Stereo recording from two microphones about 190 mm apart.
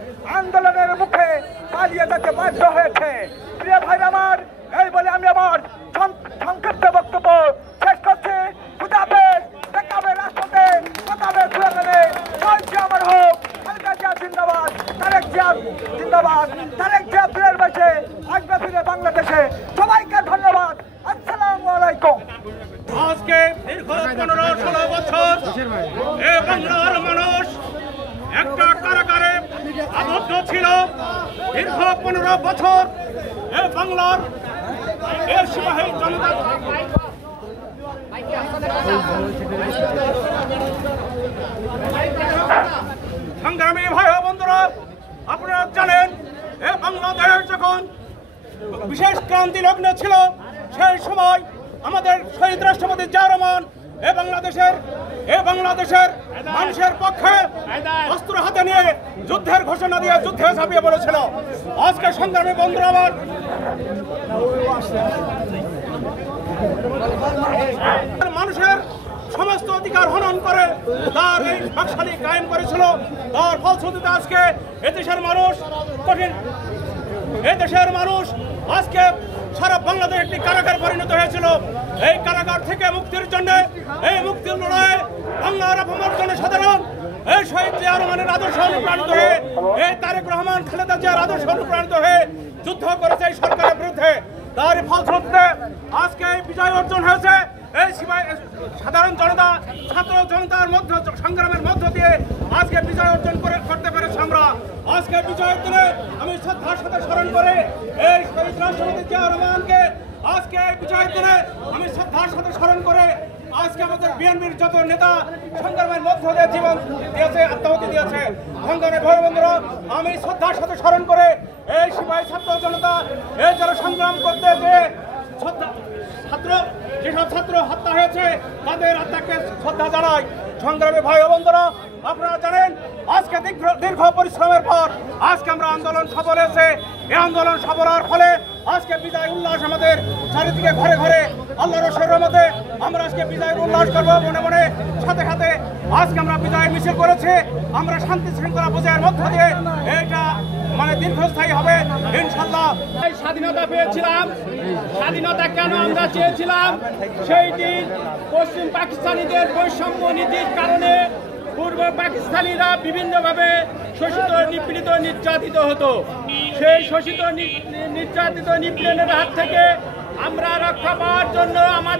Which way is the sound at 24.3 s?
Centre (ahead or behind).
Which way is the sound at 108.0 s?
15° right (ahead or behind).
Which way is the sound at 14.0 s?
5° right (ahead or behind).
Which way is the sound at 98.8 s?
30° right (ahead or behind).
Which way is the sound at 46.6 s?
Centre (ahead or behind).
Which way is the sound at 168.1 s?
5° left (ahead or behind).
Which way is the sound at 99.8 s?
70° right (ahead or behind).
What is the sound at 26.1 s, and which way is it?
A man's voice, centre (ahead or behind).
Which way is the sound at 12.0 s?
5° right (ahead or behind).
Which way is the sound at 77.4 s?
5° left (ahead or behind).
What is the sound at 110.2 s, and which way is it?
A man's voice, 55° right (ahead or behind).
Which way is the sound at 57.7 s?
15° left (ahead or behind).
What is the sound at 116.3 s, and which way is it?
Speech, 10° right (ahead or behind).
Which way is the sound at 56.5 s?
15° left (ahead or behind).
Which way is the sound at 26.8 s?
5° right (ahead or behind).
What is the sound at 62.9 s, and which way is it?
A man's voice, centre (ahead or behind).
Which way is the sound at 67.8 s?
Centre (ahead or behind).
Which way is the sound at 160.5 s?
5° right (ahead or behind).